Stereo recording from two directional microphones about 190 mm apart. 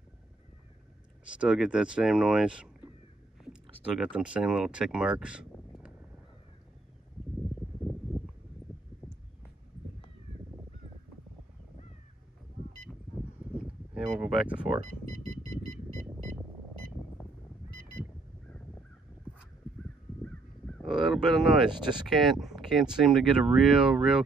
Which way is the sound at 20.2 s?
Centre (ahead or behind).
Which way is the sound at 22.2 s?
Centre (ahead or behind).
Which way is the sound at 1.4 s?
5° right (ahead or behind).